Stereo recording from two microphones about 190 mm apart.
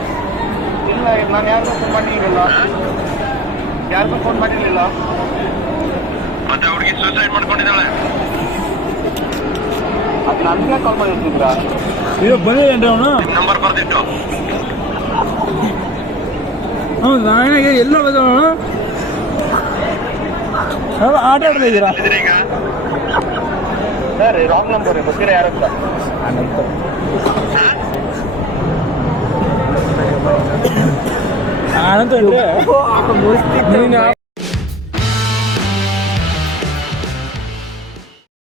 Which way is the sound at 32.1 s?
35° right (ahead or behind).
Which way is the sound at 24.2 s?
45° right (ahead or behind).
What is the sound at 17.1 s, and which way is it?
Speech, 20° left (ahead or behind).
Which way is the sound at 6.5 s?
20° right (ahead or behind).